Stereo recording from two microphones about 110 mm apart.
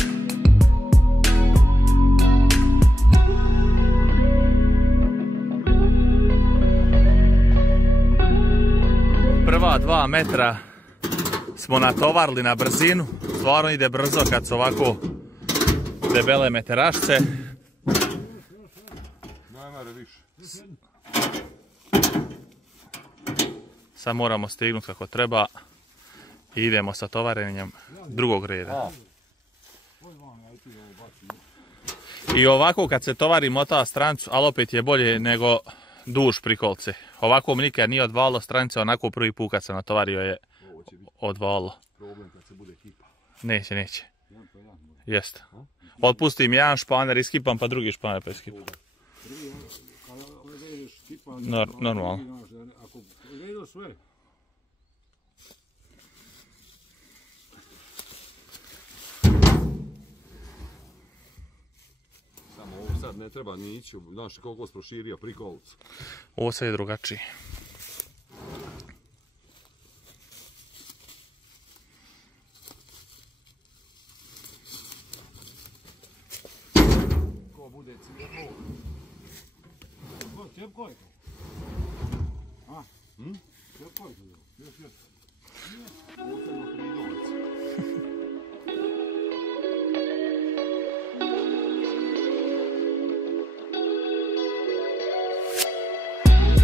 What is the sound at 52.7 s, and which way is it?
Snake, 60° left (ahead or behind).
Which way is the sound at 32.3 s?
45° left (ahead or behind).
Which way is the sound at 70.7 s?
50° left (ahead or behind).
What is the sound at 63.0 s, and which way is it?
Music, 35° left (ahead or behind).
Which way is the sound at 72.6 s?
50° left (ahead or behind).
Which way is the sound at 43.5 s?
30° left (ahead or behind).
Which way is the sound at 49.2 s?
30° left (ahead or behind).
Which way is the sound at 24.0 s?
35° left (ahead or behind).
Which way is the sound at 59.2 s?
25° left (ahead or behind).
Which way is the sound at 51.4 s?
65° left (ahead or behind).